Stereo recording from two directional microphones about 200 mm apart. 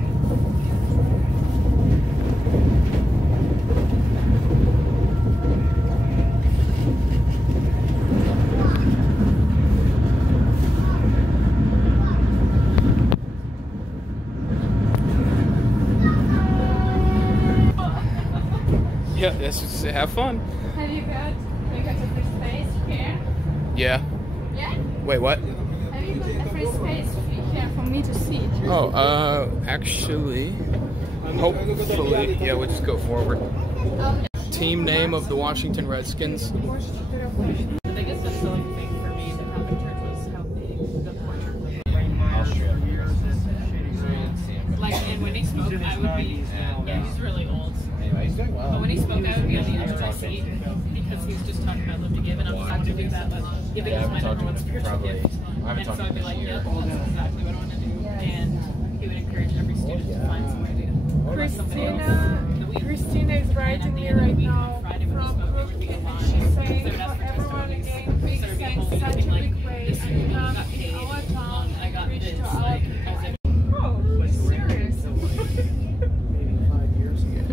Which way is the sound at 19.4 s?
5° left (ahead or behind).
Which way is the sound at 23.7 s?
Centre (ahead or behind).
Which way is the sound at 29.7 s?
10° right (ahead or behind).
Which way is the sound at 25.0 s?
15° right (ahead or behind).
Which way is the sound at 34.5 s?
20° right (ahead or behind).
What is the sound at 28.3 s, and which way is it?
Speech, 25° right (ahead or behind).